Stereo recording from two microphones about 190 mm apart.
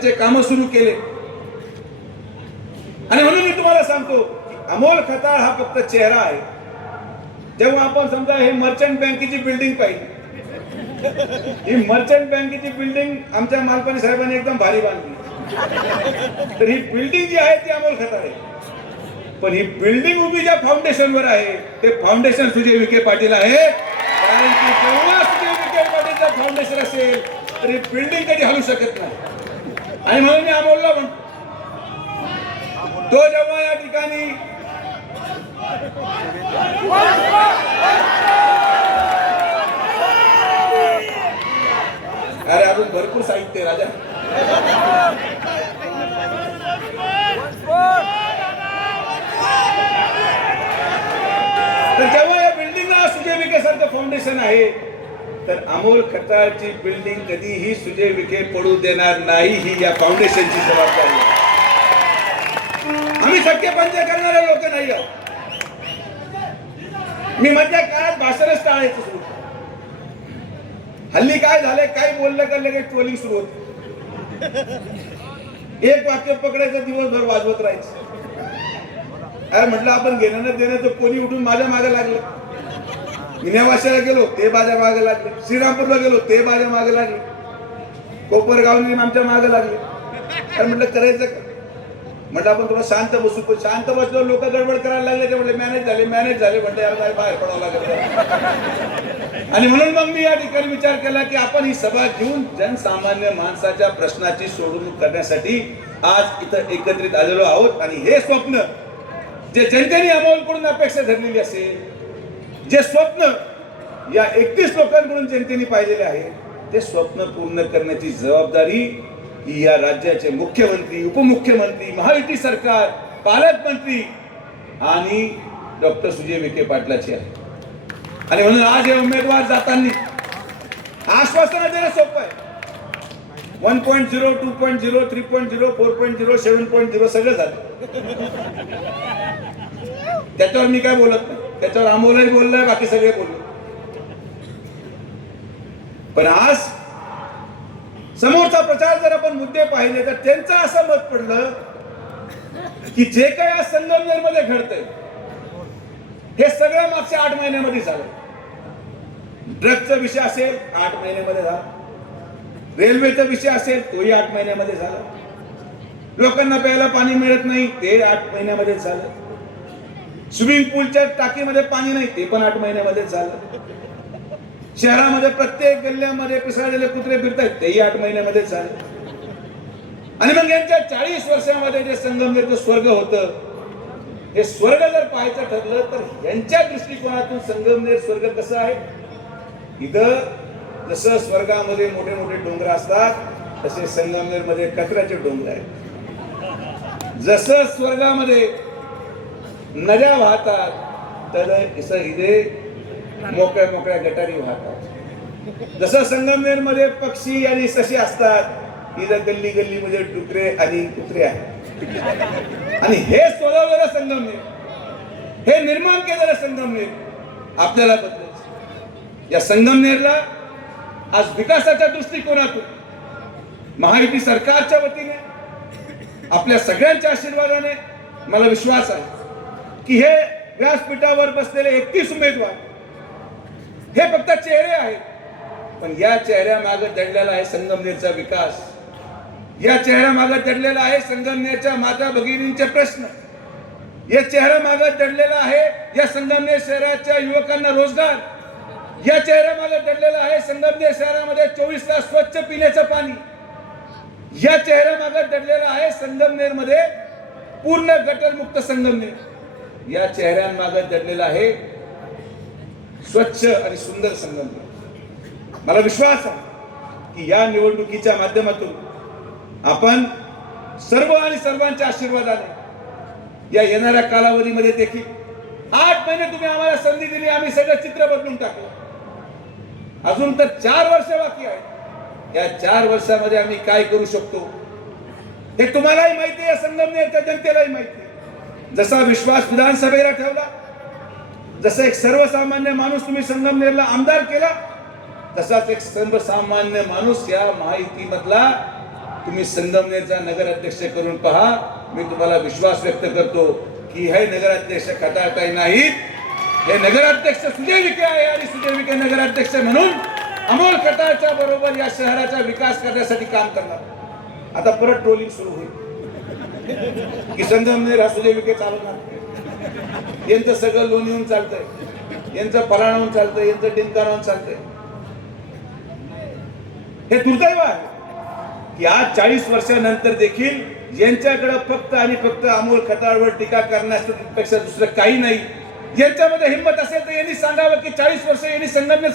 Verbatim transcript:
चे काम सुरू केले. आणि म्हणून मी तुम्हाला सांगतो की अमोल खताळ हा फक्त चेहरा आहे. जेव्हा आपण समजा हे मर्चंट बँकेची बिल्डिंग पाहिली, ही मर्चंट बँकेची बिल्डिंग आमच्या मालपानी साहेबांनी एकदम भारी बांधली, तर ही बिल्डिंग जी आहे ती अमोल खताळ आहे. पण ही बिल्डिंग उभी ज्या फाउंडेशनवर आहे ते फाउंडेशन सुजय विखे पाटील आहे. कारण की जेव्हा सुजय विखे पाटीलचं फाउंडेशन असेल तर ही बिल्डिंग कधी हलू शकत नाही. आणि म्हणून मी अमोलला म्हणतो, तो जेव्हा या ठिकाणी अरे अजून भरपूर साहित्य राजा तर जेव्हा या बिल्डिंगला सुजय विखे सारखं फाउंडेशन आहे तर अमोल खताळची बिल्डिंग कधीही सुजय विखे पडू देणार नाही. ही या फाउंडेशनची जबाबदारी आहे. आम्ही सख्खे पंचे करणारे लोक नाही आहोत. मी मधल्या काळात भाषणच टाळायचं सुरू. हल्ली काय झालंय, काही बोललं का लगेच ट्रोलिंग सुरू होत. एक वाक्य पकडायचं दिवसभर वाजवत राहायचं. अरे म्हटलं आपण घेणं न देणं, तर कोणी उठून माझ्या मागे लागलं. मिन्यावाशाला गेलो ते माझ्या मागे लागले, श्रीरामपूरला गेलो ते माझ्या मागे लागले, कोपरगावनी आमच्या मागे लागले. अरे म्हटलं करायचं का? म्हटलं आपण थोडं शांत बसू. पण शांत बसलो लोक गडबड करायला लागले. ते म्हटले मॅनेज झाले मॅनेज झाले म्हटलं यार काय बाहेर पडावं लागेल. आणि म्हणून मग मी या ठिकाणी विचार केला की आपण ही सभा घेऊन जनसामान्य माणसाच्या प्रश्नाची सोडवणूक करण्यासाठी आज इथं एकत्रित आलेलो आहोत. आणि हे स्वप्न जे जनतेने अमोलकडून अपेक्षा धरलेली असेल, जे स्वप्न या एकतीस लोकांकडून जनतेने पाहिलेले आहे, ते स्वप्न पूर्ण करण्याची जबाबदारी ही या राज्याचे मुख्यमंत्री, उपमुख्यमंत्री, महायुती सरकार, पालकमंत्री आणि डॉक्टर सुजय विखे पाटलाची आहे. आणि म्हणून आज हे उमेदवार जाताना आश्वासन देणं सोपं आहे. One point zero two point zero three point zero four point zero seven point zero सगळं झालं. त्याच्यावर मी काय बोलत नाही. त्याच्यावर अमोलही बोललाय, बाकी सगळे बोलले. पण आज समोरचा प्रचार जर आपण मुद्दे पाहिले तर त्यांचं असं मत पडलं की जे काही आज संगमनेर मध्ये घडतंय हे सगळं मागच्या आठ महिन्यामध्ये झालं. ड्रगचा विषय असेल आठ महिन्यामध्ये झाला, रेल्वेचा विषय असेल तोही आठ महिन्यामध्ये झाला, लोकांना प्यायला पाणी मिळत नाही ते आठ महिन्यामध्ये झालं, स्विमिंग पूलच्या टाकीमध्ये पाणी नाही, ते पण आठ महिन्यामध्ये झालं. शहरामध्ये प्रत्येक गल्ल्यामध्ये पिसाळलेले कुत्रे फिरतात, तेही आठ महिन्यामध्ये झालं. आणि मग यांच्या चाळीस वर्षामध्ये जे संगमनेरचं स्वर्ग होतं, हे स्वर्ग जर पाहायचं ठरलं तर यांच्या दृष्टिकोनातून संगमनेर स्वर्ग कसं आहे. इथं जसं स्वर्गामध्ये मोठे मोठे डोंगर असतात तसे संगमनेर मध्ये कचऱ्याचे डोंगर आहेत. जसं स्वर्गामध्ये नद्या वाहतात तसं इथे मोकळ्या मोकळ्या गटारी वाहतात. जसं संगमनेर मध्ये पक्षी आणि सशी असतात, इथं गल्ली गल्ली मध्ये डुकरे आणि कुत्रे आहेत. आणि हे सोडवलेलं संगमनेर, हे निर्माण केलेलं संगमनेर आपल्याला बदलायचं. या संगमनेरला आज विकासाच्या दृष्टिकोनातून महायुती सरकारच्या वतीने आपल्या सगळ्यांच्या आशीर्वादाने मला विश्वास आहे की हे व्यासपीठावर बसलेले एकतीस उमेदवार हे फक्त चेहरे आहेत, पण या चेहऱ्या मागे दडलेला आहे संगमनेरचा विकास. या चेहऱ्या मागे दडलेला आहे संगमनेरच्या माता भगिनींचे प्रश्न. या चेहरा मागे दडलेला आहे या संगमनेर शहराच्या युवकांना रोजगार. या चेहऱ्या मागे दडलेला आहे संगमनेर शहरामध्ये चोवीस तास स्वच्छ पिण्याचं पाणी. या चेहऱ्या मागे दडलेला आहे संगमनेर मध्ये पूर्ण गटरमुक्त संगमनेर. या चेहऱ्यांमागे दडलेला आहे स्वच्छ आणि सुंदर संगमनेर. मला विश्वास आहे की या निवडणुकीच्या माध्यमातून आपण सर्व आणि सर्वांच्या आशीर्वादाने या येणाऱ्या कालावधीमध्ये देखील आठ महिने तुम्ही आम्हाला संधी दिली, आम्ही सगळं चित्र बदलून टाकलं. अजून तर चार वर्ष बाकी आहेत. या चार वर्षामध्ये आम्ही काय करू शकतो हे तुम्हालाही माहिती आहे, संगमनेरच्या जनतेलाही माहिती आहे. जसा विश्वास विधानसभेला ठेवला, जसं एक सर्वसामान्य माणूस तुम्ही संगमनेरला आमदार केला, तसाच एक सर्वसामान्य माणूस या महायुतीमधला तुम्ही संगमनेरचा नगराध्यक्ष करून पहा. मी तुम्हाला विश्वास व्यक्त करतो की हे नगराध्यक्ष खटाळताही नाहीत. हे नगराध्यक्ष सुजय विखे आहे आणि सुजय विखे नगराध्यक्ष म्हणून अमोल खताळच्या बरोबर या शहराचा विकास करण्यासाठी काम करणार. आता परत ट्रोलिंग सुरू होईल की संगमनेर हा सुजय विखे चालवणार, यांचं सगळं लोणीहून चालतंय, यांचं पराणाहून चालतंय, यांचं डिंकाराहून चालतंय. हे दुर्दैव आहे की आज चाळीस वर्षानंतर देखील यांच्याकडे फक्त आणि फक्त अमोल खताळवर टीका करण्यापेक्षा दुसरं काही नाही. यांच्यामध्ये हिंमत असेल तर यांनी सांगावं की चाळीस वर्ष यांनी संगमनेर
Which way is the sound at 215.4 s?
55° right (ahead or behind).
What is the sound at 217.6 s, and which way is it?
A man's voice, 55° right (ahead or behind).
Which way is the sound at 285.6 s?
55° right (ahead or behind).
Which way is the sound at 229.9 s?
60° right (ahead or behind).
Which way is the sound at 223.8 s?
55° right (ahead or behind).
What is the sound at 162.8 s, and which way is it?
A man's voice, 55° right (ahead or behind).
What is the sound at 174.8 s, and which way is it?
A man's voice, 55° right (ahead or behind).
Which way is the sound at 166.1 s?
55° right (ahead or behind).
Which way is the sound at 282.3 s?
55° right (ahead or behind).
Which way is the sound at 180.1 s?
55° right (ahead or behind).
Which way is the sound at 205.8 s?
55° right (ahead or behind).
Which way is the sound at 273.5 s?
55° right (ahead or behind).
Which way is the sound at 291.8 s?
55° right (ahead or behind).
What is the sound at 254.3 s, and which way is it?
A man's voice, 55° right (ahead or behind).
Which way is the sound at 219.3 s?
55° right (ahead or behind).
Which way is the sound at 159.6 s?
55° right (ahead or behind).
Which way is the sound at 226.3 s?
55° right (ahead or behind).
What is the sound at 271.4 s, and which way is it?
A man's voice, 55° right (ahead or behind).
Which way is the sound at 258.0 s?
55° right (ahead or behind).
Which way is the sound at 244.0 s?
55° right (ahead or behind).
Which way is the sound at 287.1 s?
55° right (ahead or behind).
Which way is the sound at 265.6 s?
55° right (ahead or behind).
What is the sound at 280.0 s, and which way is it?
A man's voice, 55° right (ahead or behind).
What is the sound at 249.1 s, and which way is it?
A man's voice, 55° right (ahead or behind).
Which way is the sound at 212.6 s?
60° right (ahead or behind).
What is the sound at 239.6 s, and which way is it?
A man's voice, 55° right (ahead or behind).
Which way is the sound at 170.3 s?
55° right (ahead or behind).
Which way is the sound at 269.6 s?
55° right (ahead or behind).